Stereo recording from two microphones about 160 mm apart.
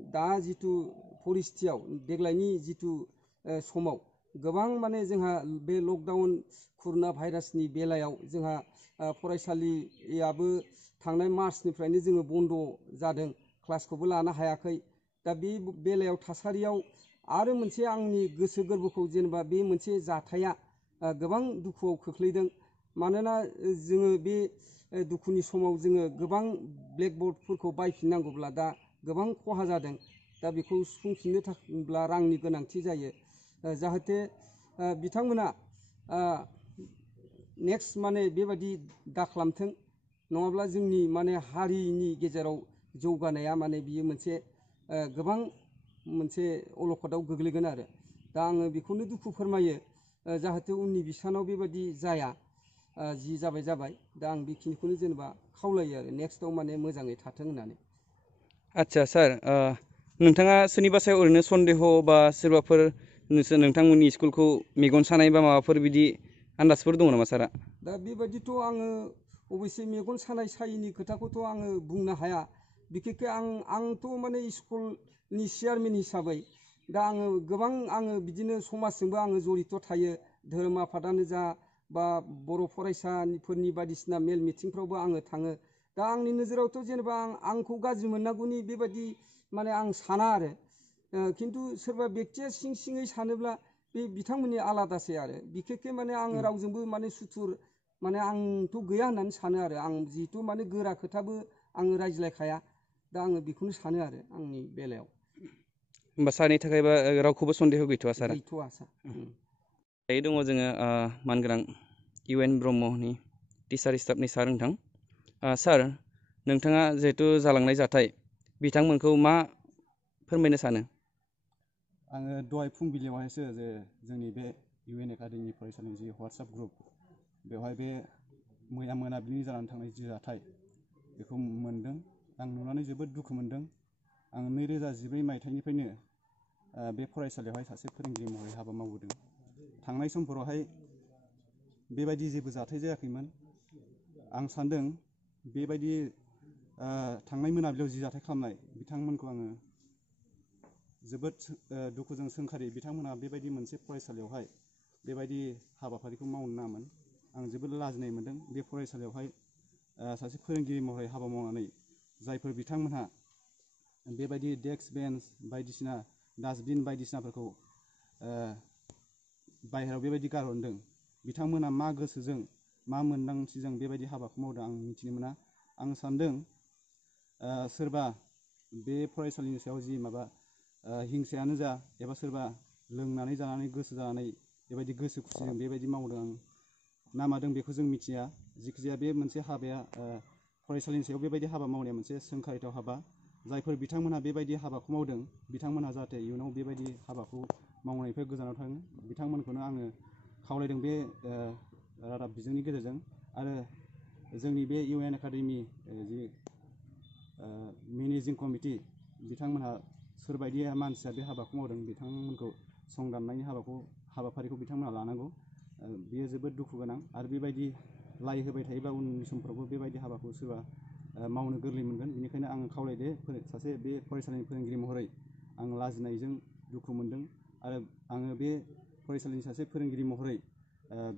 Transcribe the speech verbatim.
दा जितु परिस्थितियाव देग्लायनि जितु समाव गोबां माने जोंहा बे लकडाउन कोरोना भाइरासनि बेलायाव जोंहा फरायसालियाबो थांनाय मार्चनिफ्रायनो जोङो बन्द जादों, क्लासखौबो लानो हायाखै। दा बे बेलायाव थासारियाव आरो मोनसे आंनि गोसो गोरबोखौ जेनेबा बे मोनसे जाथाया गोबां दुखुआव खोख्लैदों। मानोना जोङो बे दुखुनि समाव जोङो गोबां ब्लेकबर्डफोरखौ बायफिननांगौब्ला दा गोबां खहा जादों। दा बेखौ सुफुंफिननो थाखायब्ला रांनि गोनांथि जायो। जाहाथे बिथांमोना नेक्स्ट माने बेबायदि दा खालामथों, नङाब्ला जोंनि माने हारिनि गेजेराव जौगानाया माने बियो मोनसे गोबां मोनसे अलखदाव गोग्लैगोन आरो। दा आङो बेखौनो दुखु फोरमायो जाहाथे उननि बिसानाव बेबायदि जाया। जि जाबाय जाबाय, दा आं बेखिनिखौनो जेनेबा खावलायो आरो नेक्स्टआव माने मोजाङै थाथों होननानै। आच्छा सार, नोंथाङा सोरनिबा सायाव ओरैनो सन्देह बा सोरबाफोर नोंसोर नोंथांमोननि स्कुलखौ मेगन सानाय बा माबाफोर बिदि आन्दाजफोर दङ नामा सारा? दा बेबायदिथ' आङो अबयसे मेगन सानाय सायिनि खोथाखौथ' आङो बुंनो हाया। बिखेखै आं आंथ' माने स्कुलनि चेयारमेन हिसाबै दा आङो गोबां आङो बिदिनो समाजजोंबो आङो जड़ित थायो। धोरोम आफादानो जा बा बर' फरायसाफोरनि बायदिसिना मेल मिटिंफ्रावबो आङो थाङो। दा आंनि नोजोरावथ' जेनेबा आं आंखौ गाज्रि मोननांगौनि बेबायदि माने आं साना आरो। खिन्थु सोरबा बेक्तिया सिं सिङै सानोब्ला बे बिथांमोननि आलादासै आरो। बिखेखै माने आङो रावजोंबो माने सुथुर माने आंथ' गैया होननानै सानो आरो। आं जिहेतु माने गोरा खोथाबो आङो रायज्लायखाया। दा आङो बेखौनो सानो आरो आंनि बेलायाव। होमबा सारनि थाखायबा रावखौबो सन्देह गैथ'आ सारा? गैथ'आ सार। दायो दङ जोङो मानगोनां इउ एन ब्रह्मनि टिचार स्टाफनि सार नोंथां। सार, नोंथाङा जिहेतु जालांनाय जाथाय बिथांमोनखौ मा फोरमायनो सानो? आङो दहाय फुंबिलियावहायसो जे जोंनि बे इउ एन एकाडेमि फरायसालिनि जि वाट्सएप ग्रुप, बेवहाय बे मैया मोनाबिलिनि जानानै थांनाय जि जाथाय बेखौ मोन्दों। आं नुनानै जोबोद दुखु मोन्दों। आं नैरोजा जिब्रै मायथाइनिफ्रायनो बे फरायसालियावहाय सासे फोरोंगिरि महरै हाबा मावबोदों। थांनाय समफोरावहाय बेबायदि जेबो जाथाय जायाखैमोन। आं सान्दों बेबायदि थांनाय मोनाबिलियाव जि जाथाय खालामनाय बिथांमोनखौ आङो जोबोद दुखुजों सोंखारि। बिथांमोनहा बेबायदि मोनसे फरायसालियावहाय बेबायदि हाबाफारिखौ मावनो नाङामोन। आं जोबोद लाजिनाय मोन्दों। बे फरायसालियावहाय सासे फोरोंगिरि महरै हाबा मावनानै जायफोर बिथांमोनहा बेबायदि डेस्क बेन्च बायदिसिना डास्टबिन बायदिसिनाफोरखौ बाहेरायाव बेबायदि गारहरदों, बिथांमोना मा गोसोजों मा मोन्दांथिजों बेबायदि हाबाखौ मावदों आं मिथिनो मोना। आं सान्दों सोरबा बे फरायसालिनि सायाव जि माबा हिंसायानो जा एबा सोरबा लोंनानै जानानै गोसो जानानै बेबायदि गोसो खुसिजों बेबायदि मावदों आं ना मादों बेखौ जों मिथिया। जिखिजाया बे मोनसे हाबाया फरायसालिनि सायाव बेबायदि हाबा मावनाया मोनसे सोंखारिथाव हाबा। जायफोर बिथांमोनहा बेबायदि हाबाखौ मावदों बिथांमोनहा जाहाथे इयुनाव बेबायदि हाबाखौ मावनायनिफ्राय गोजानाव थाङो, बिथांमोनखौनो आङो खावलायदों बे रादाब बिजोंनि गेजेरजों। आरो जोंनि बे इउ एन एकाडेमि जि मेनेजिं कमिटि बिथांमोनहा सोरबायदि मानसिया बे हाबाखौ मावदों बिथांमोनखौ संदाननायनि हाबाखौ हाबाफारिखौ बिथांमोनहा लानांगौ। बेयो जोबोद दुखु गोनां। आरो बेबायदि लाइ होबाय थायोब्ला उननि समफ्रावबो बेबायदि हाबाखौ सोरबा मावनो गोरलै मोनगोन। बेनिखायनो आं खावलायदो सासे बे फरायसालिनि फोरोंगिरि महरै आं लाजिनायजों दुखु मोन्दों। आरो आङो बे फरायसालिनि सासे फोरोंगिरि महरै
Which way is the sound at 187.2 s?
30° right (ahead or behind).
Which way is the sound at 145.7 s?
35° right (ahead or behind).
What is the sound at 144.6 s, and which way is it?
Speech, 10° right (ahead or behind).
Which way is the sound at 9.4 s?
5° right (ahead or behind).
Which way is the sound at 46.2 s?
10° right (ahead or behind).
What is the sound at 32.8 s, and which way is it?
A man's voice, 5° right (ahead or behind).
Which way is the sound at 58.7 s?
10° right (ahead or behind).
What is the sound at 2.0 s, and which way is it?
A man's voice, 5° right (ahead or behind).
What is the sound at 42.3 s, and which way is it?
A man's voice, 10° right (ahead or behind).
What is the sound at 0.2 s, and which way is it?
Speech, 5° right (ahead or behind).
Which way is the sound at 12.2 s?
30° right (ahead or behind).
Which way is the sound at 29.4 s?
5° right (ahead or behind).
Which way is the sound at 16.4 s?
30° right (ahead or behind).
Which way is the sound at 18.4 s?
5° right (ahead or behind).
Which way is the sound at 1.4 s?
30° right (ahead or behind).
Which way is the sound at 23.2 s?
30° right (ahead or behind).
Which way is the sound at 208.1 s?
30° right (ahead or behind).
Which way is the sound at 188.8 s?
30° right (ahead or behind).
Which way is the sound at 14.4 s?
30° right (ahead or behind).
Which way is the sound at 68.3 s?
40° right (ahead or behind).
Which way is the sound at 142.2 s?
20° right (ahead or behind).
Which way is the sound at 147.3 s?
10° right (ahead or behind).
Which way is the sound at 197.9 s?
25° right (ahead or behind).